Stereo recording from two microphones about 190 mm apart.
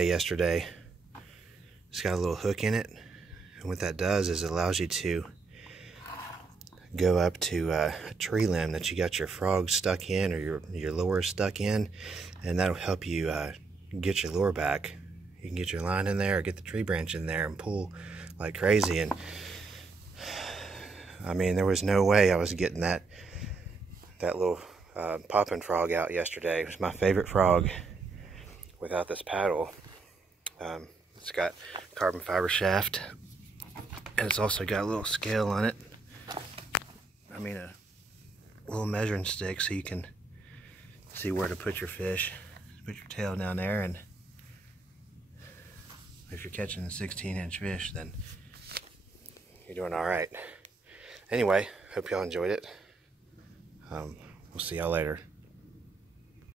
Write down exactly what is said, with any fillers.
yesterday. It's got a little hook in it, and what that does is it allows you to go up to uh, a tree limb that you got your frog stuck in, or your your lure stuck in, and that'll help you uh, get your lure back. You can get your line in there, or get the tree branch in there and pull like crazy. And I mean, there was no way I was getting that that little uh, popping frog out yesterday. It was my favorite frog without this paddle. Um, it's got carbon fiber shaft, and it's also got a little scale on it. I mean, a little measuring stick so you can see where to put your fish. Put your tail down there, and if you're catching a sixteen inch fish, then you're doing all right. Anyway, hope y'all enjoyed it. Um, we'll see y'all later.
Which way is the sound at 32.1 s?
5° left (ahead or behind).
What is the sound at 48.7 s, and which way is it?
Walk, 55° right (ahead or behind).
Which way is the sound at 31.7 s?
20° right (ahead or behind).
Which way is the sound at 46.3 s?
10° left (ahead or behind).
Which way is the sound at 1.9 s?
Centre (ahead or behind).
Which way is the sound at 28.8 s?
10° right (ahead or behind).